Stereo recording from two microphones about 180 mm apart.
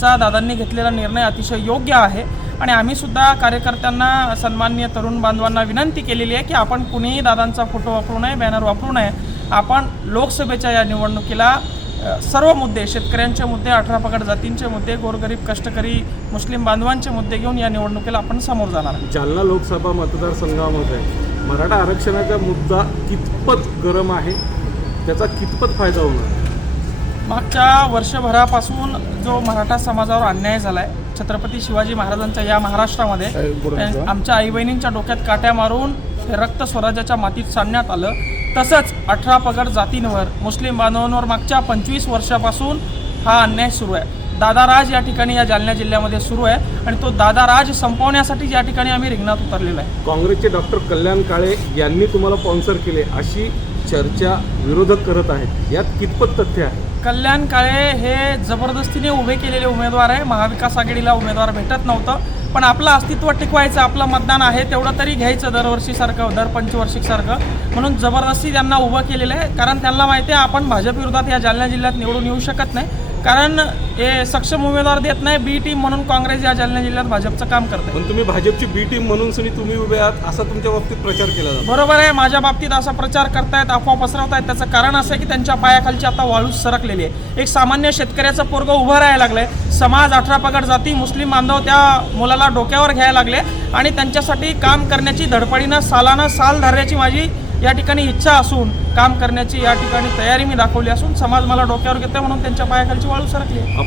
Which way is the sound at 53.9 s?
25° left (ahead or behind).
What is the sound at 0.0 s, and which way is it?
A man's voice, 10° right (ahead or behind).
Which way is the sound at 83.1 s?
5° right (ahead or behind).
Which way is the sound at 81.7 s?
5° right (ahead or behind).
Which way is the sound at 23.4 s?
15° left (ahead or behind).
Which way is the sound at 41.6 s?
5° right (ahead or behind).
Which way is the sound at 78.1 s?
20° left (ahead or behind).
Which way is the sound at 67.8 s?
5° right (ahead or behind).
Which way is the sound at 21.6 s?
15° left (ahead or behind).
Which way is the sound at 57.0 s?
5° right (ahead or behind).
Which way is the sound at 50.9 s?
20° left (ahead or behind).